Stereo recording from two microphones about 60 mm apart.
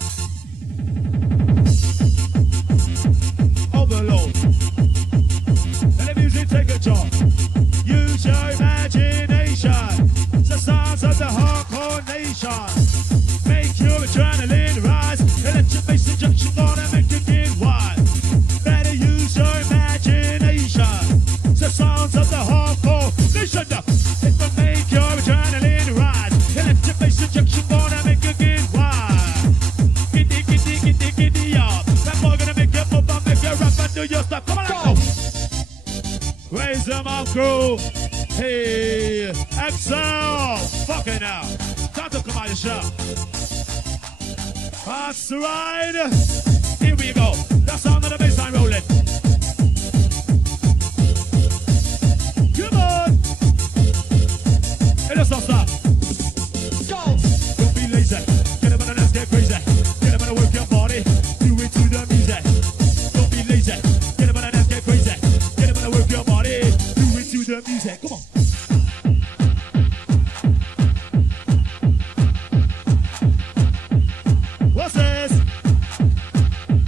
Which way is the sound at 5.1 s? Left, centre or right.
Centre.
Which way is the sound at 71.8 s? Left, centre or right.
Centre.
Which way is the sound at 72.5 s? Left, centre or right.
Left.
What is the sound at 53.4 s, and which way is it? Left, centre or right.
Music, left.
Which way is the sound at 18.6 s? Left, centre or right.
Left.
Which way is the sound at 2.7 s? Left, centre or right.
Left.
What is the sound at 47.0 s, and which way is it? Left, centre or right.
Music, centre.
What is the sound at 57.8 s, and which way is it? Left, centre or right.
Music, left.